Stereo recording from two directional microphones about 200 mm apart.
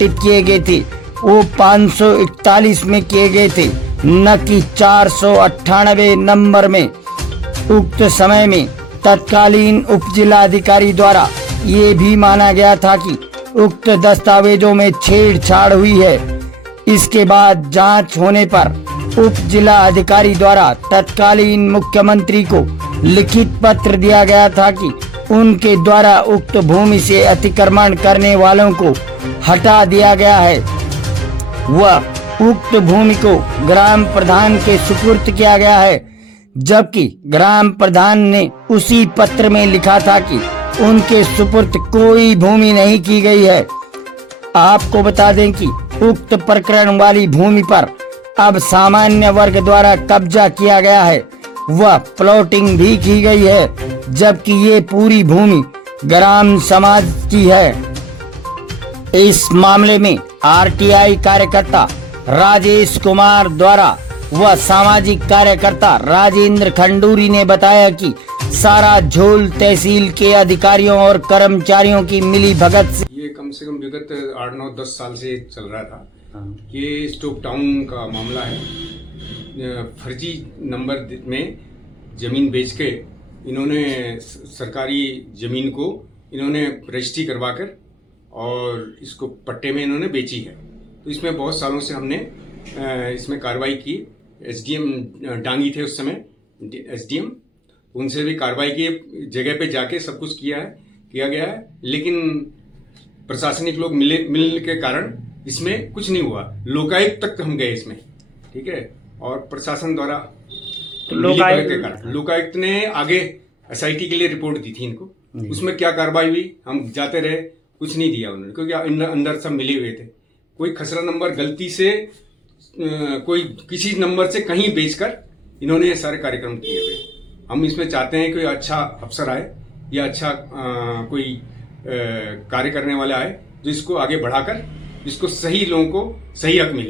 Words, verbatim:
किए गए थे वो पाँच सौ इकतालीस में किए गए थे, न कि चार सौ अट्ठानवे नंबर में। उक्त समय में तत्कालीन उप जिलाधिकारी द्वारा ये भी माना गया था कि उक्त दस्तावेजों में छेड़छाड़ हुई है। इसके बाद जांच होने पर उप जिला अधिकारी द्वारा तत्कालीन मुख्यमंत्री को लिखित पत्र दिया गया था कि उनके द्वारा उक्त भूमि से अतिक्रमण करने वालों को हटा दिया गया है। वह उक्त भूमि को ग्राम प्रधान के सुपुर्द किया गया है, जबकि ग्राम प्रधान ने उसी पत्र में लिखा था कि उनके सुपुर्द कोई भूमि नहीं की गई है। आपको बता दें कि उक्त प्रकरण वाली भूमि पर अब सामान्य वर्ग द्वारा कब्जा किया गया है, वह प्लॉटिंग भी की गई है, जबकि ये पूरी भूमि ग्राम समाज की है। इस मामले में आरटीआई कार्यकर्ता राजेश कुमार द्वारा व सामाजिक कार्यकर्ता राजेंद्र खंडूरी ने बताया कि सारा झोल तहसील के अधिकारियों और कर्मचारियों की मिली भगत से ये कम से कम विगत आठ नौ दस साल से चल रहा था। ये स्टोक टाउन का मामला है। फर्जी नंबर में जमीन बेच के इन्होंने सरकारी जमीन को इन्होंने रजिस्ट्री करवाकर और इसको पट्टे में इन्होंने बेची है। तो इसमें बहुत सालों से हमने इसमें कार्रवाई की। एसडीएम डांगी थे उस समय, एसडीएम, उनसे भी कार्रवाई की, जगह पे जाके सब कुछ किया है किया गया है, लेकिन प्रशासनिक लोग मिले मिलने के कारण इसमें कुछ नहीं हुआ। लोकायुक्त तक हम गए इसमें, ठीक है, और प्रशासन द्वारा तो लोकायुक्त लोकायुक्त ने आगे एसआईटी के लिए रिपोर्ट दी थी इनको। उसमें क्या कार्रवाई हुई, हम जाते रहे, कुछ नहीं दिया उन्होंने, क्योंकि अंदर सब मिले हुए थे। कोई खसरा नंबर गलती से कोई किसी नंबर से कहीं बेचकर इन्होंने ये सारे कार्यक्रम किए हुए। हम इसमें चाहते हैं कोई अच्छा अफसर आए या अच्छा आ, कोई कार्य करने वाला आए जो इसको आगे बढ़ाकर इसको सही लोगों को सही हक मिले।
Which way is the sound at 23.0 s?
25° right (ahead or behind).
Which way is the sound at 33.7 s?
25° right (ahead or behind).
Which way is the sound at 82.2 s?
5° left (ahead or behind).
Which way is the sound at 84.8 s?
5° left (ahead or behind).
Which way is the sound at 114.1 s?
5° left (ahead or behind).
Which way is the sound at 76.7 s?
5° left (ahead or behind).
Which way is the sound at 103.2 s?
5° left (ahead or behind).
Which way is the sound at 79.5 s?
5° left (ahead or behind).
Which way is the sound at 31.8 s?
20° right (ahead or behind).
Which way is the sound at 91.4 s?
5° left (ahead or behind).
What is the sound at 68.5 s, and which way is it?
Speech, 25° right (ahead or behind).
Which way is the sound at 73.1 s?
Centre (ahead or behind).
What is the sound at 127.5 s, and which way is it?
A man's voice, 5° left (ahead or behind).